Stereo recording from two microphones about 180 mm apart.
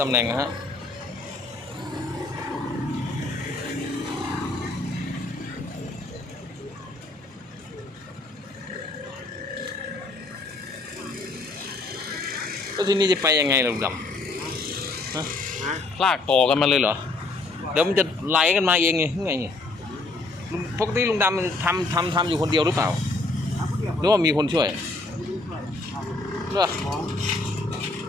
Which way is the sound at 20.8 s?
15° right (ahead or behind).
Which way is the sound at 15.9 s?
5° left (ahead or behind).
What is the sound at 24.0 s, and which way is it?
Speech, 20° right (ahead or behind).